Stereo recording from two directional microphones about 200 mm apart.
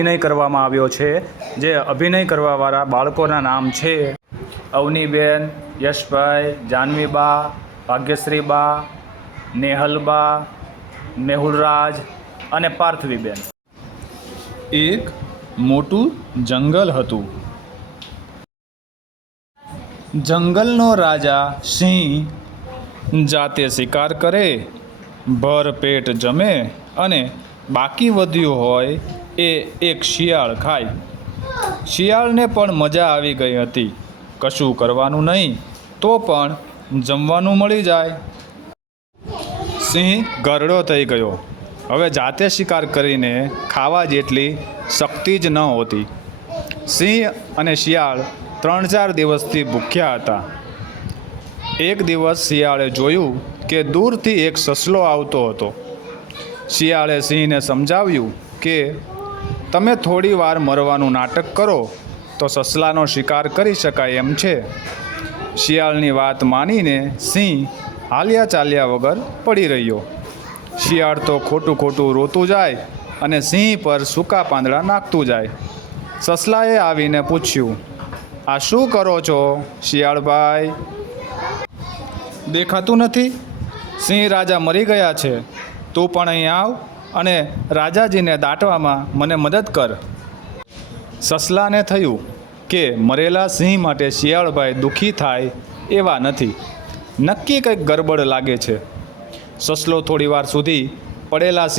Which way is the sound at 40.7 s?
35° right (ahead or behind).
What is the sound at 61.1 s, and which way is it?
A man's voice, 45° right (ahead or behind).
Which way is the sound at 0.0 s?
15° right (ahead or behind).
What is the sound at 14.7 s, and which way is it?
A man's voice, 25° right (ahead or behind).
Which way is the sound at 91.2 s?
40° right (ahead or behind).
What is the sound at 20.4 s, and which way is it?
Speech, 25° right (ahead or behind).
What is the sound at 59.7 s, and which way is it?
A child's voice, 40° right (ahead or behind).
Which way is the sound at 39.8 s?
30° right (ahead or behind).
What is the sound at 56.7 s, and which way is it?
Speech, 40° right (ahead or behind).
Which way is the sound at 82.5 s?
30° right (ahead or behind).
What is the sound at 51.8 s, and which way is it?
A child's voice, 40° right (ahead or behind).